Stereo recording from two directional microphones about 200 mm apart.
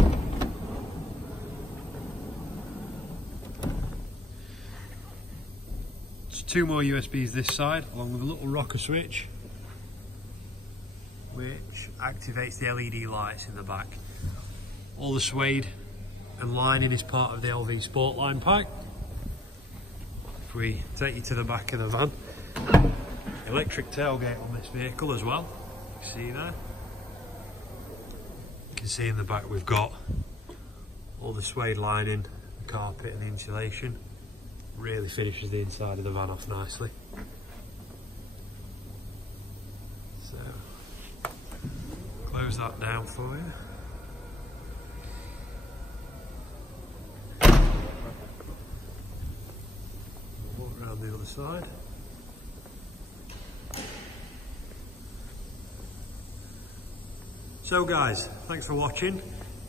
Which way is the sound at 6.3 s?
5° right (ahead or behind).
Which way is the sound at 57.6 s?
10° right (ahead or behind).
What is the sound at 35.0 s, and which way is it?
A man's voice, 25° right (ahead or behind).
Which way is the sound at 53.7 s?
30° left (ahead or behind).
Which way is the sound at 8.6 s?
30° right (ahead or behind).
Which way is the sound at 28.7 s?
Centre (ahead or behind).